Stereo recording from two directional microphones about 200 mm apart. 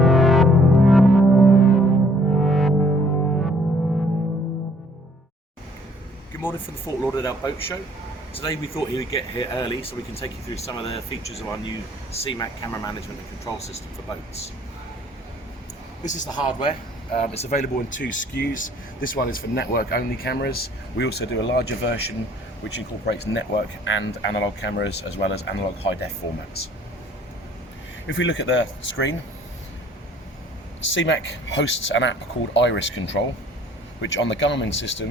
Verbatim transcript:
Good morning from the Fort Lauderdale Boat Show. Today we thought he would get here early so we can take you through some of the features of our new C MAC camera management and control system for boats. This is the hardware. Um, it's available in two S K Us. This one is for network only cameras. We also do a larger version which incorporates network and analog cameras as well as analog high def formats. If we look at the screen, C MAC hosts an app called Iris Control, which on the Garmin system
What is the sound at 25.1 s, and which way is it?
Speech, 55° left (ahead or behind).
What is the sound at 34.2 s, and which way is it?
Speech, 65° left (ahead or behind).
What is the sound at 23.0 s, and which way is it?
Speech, 60° left (ahead or behind).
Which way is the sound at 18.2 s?
55° left (ahead or behind).